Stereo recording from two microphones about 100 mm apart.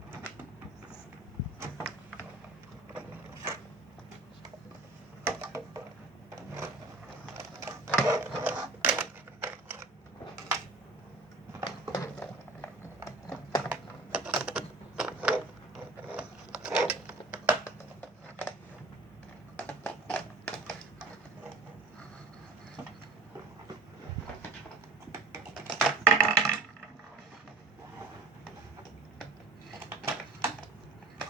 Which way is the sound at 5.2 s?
25° right (ahead or behind).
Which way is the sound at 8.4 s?
15° right (ahead or behind).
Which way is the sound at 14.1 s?
10° right (ahead or behind).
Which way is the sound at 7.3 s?
30° right (ahead or behind).